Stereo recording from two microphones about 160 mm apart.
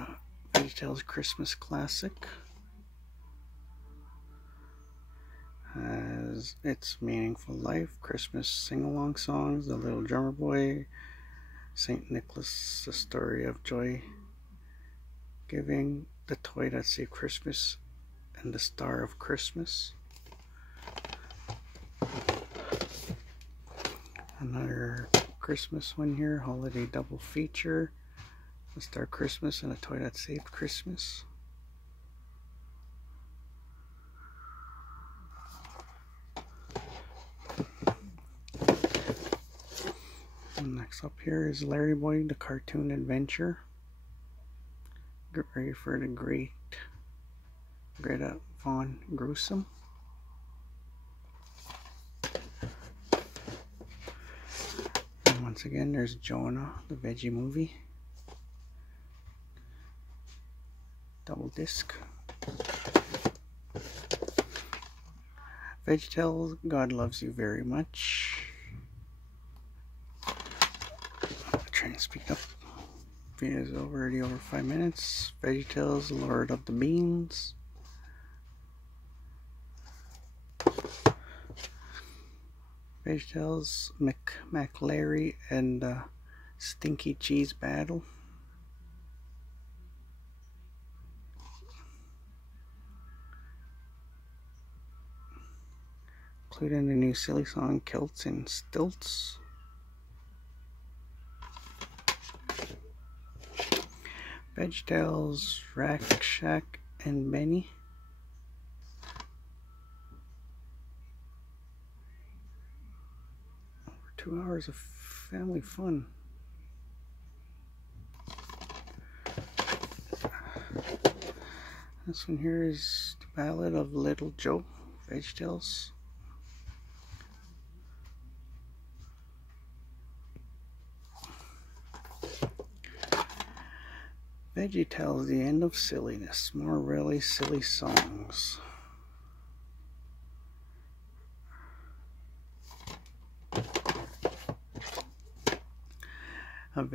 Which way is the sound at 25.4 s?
5° left (ahead or behind).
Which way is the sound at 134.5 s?
5° left (ahead or behind).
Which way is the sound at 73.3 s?
5° left (ahead or behind).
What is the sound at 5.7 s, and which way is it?
Speech, 5° left (ahead or behind).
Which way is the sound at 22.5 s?
Centre (ahead or behind).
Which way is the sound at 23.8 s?
5° left (ahead or behind).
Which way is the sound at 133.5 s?
5° left (ahead or behind).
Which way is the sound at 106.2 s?
10° left (ahead or behind).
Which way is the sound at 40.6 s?
Centre (ahead or behind).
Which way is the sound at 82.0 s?
15° left (ahead or behind).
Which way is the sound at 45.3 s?
10° left (ahead or behind).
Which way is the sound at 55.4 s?
5° left (ahead or behind).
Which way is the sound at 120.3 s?
15° left (ahead or behind).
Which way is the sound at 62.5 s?
25° left (ahead or behind).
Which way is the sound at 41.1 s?
5° left (ahead or behind).